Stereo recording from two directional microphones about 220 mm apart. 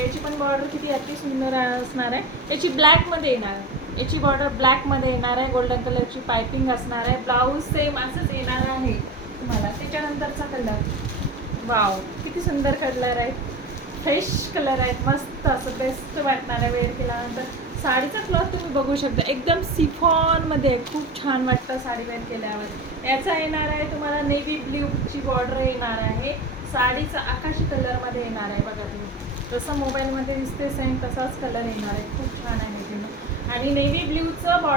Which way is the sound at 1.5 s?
10° right (ahead or behind).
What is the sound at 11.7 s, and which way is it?
A woman's voice, 15° right (ahead or behind).